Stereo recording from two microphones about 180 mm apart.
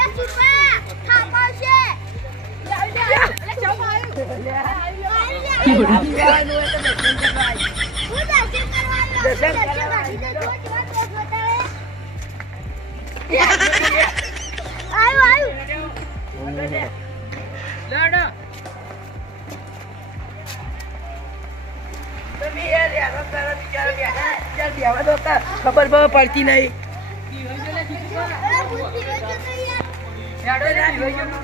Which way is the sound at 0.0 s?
70° left (ahead or behind).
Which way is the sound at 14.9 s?
10° left (ahead or behind).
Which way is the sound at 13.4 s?
Centre (ahead or behind).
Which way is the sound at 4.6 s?
35° right (ahead or behind).